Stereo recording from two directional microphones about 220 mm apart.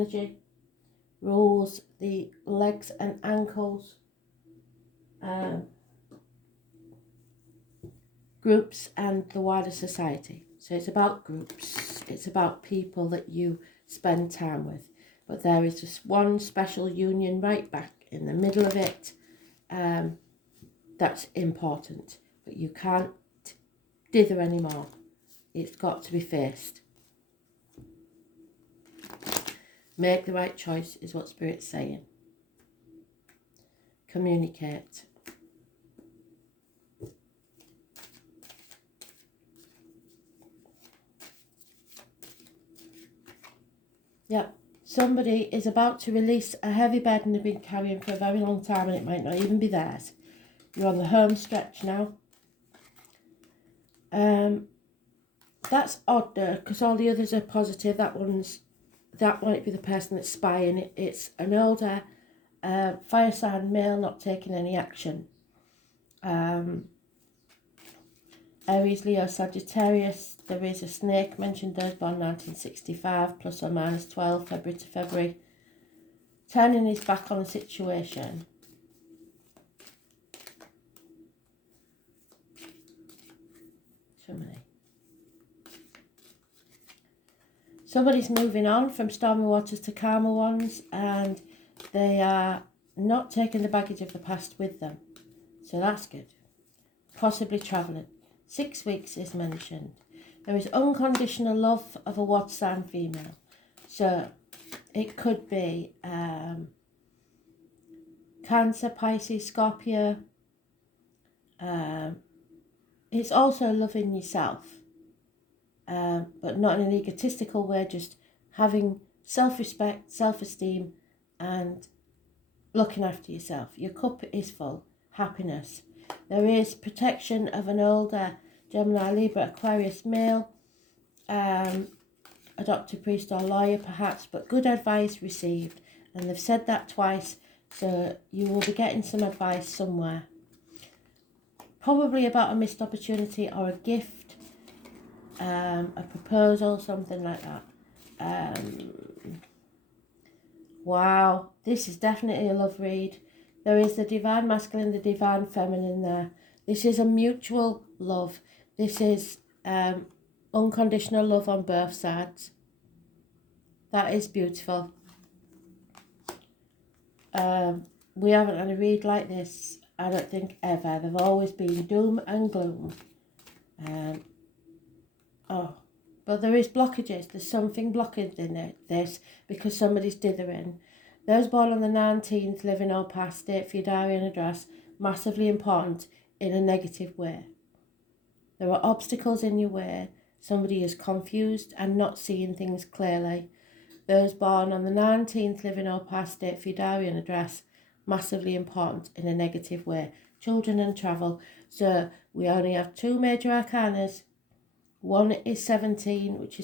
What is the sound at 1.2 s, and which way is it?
Speech, 35° left (ahead or behind).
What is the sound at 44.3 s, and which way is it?
Speech, 35° left (ahead or behind).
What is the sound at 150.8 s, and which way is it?
Speech, 35° left (ahead or behind).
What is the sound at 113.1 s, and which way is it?
Speech, 30° left (ahead or behind).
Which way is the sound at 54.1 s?
35° left (ahead or behind).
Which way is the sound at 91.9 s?
35° left (ahead or behind).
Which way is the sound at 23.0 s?
40° left (ahead or behind).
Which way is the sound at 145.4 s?
30° left (ahead or behind).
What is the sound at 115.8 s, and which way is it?
A woman's voice, 35° left (ahead or behind).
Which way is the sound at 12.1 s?
40° left (ahead or behind).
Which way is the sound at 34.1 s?
40° left (ahead or behind).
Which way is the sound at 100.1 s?
30° left (ahead or behind).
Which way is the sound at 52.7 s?
Centre (ahead or behind).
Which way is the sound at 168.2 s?
35° left (ahead or behind).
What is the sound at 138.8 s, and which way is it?
Speech, 30° left (ahead or behind).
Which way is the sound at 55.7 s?
35° left (ahead or behind).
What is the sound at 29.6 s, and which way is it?
Speech, 40° left (ahead or behind).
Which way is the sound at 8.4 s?
35° left (ahead or behind).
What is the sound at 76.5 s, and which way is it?
Speech, 30° left (ahead or behind).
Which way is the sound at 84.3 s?
30° left (ahead or behind).